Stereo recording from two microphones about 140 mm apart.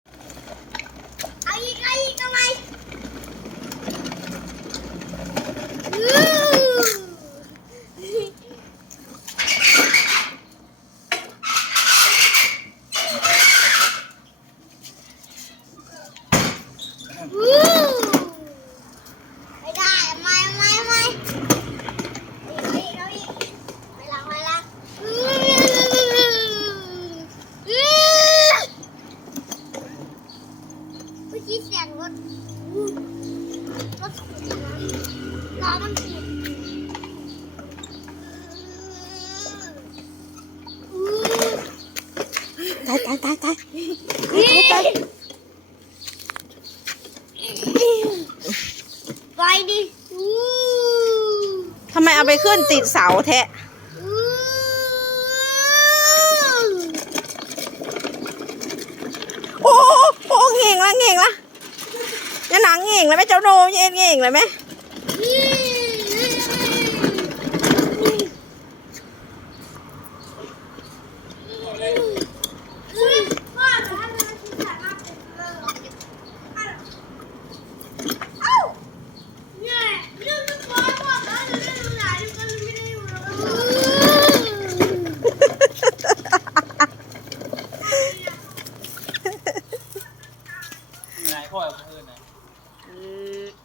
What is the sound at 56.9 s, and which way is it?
Sewing machine, 10° left (ahead or behind).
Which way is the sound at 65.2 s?
20° right (ahead or behind).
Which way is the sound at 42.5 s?
20° right (ahead or behind).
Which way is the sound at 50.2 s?
15° right (ahead or behind).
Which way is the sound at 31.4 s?
15° right (ahead or behind).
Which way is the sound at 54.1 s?
25° right (ahead or behind).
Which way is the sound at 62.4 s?
10° right (ahead or behind).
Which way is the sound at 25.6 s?
20° left (ahead or behind).